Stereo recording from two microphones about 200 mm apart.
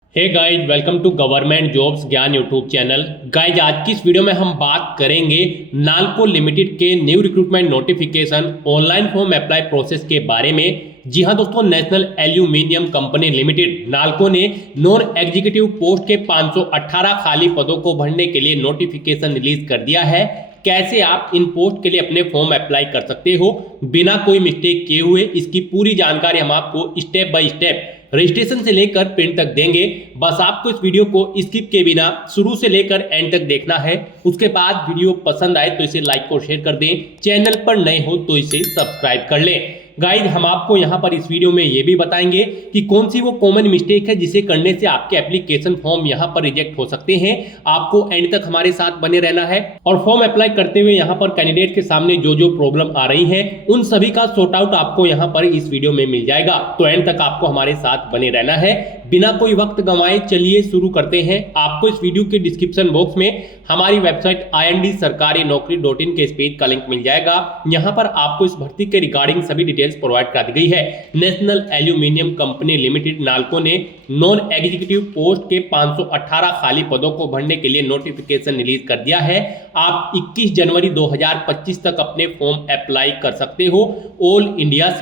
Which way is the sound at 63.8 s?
45° left (ahead or behind).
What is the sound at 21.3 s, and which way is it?
A man's voice, 40° left (ahead or behind).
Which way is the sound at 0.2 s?
40° left (ahead or behind).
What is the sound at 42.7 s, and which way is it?
A man's voice, 40° left (ahead or behind).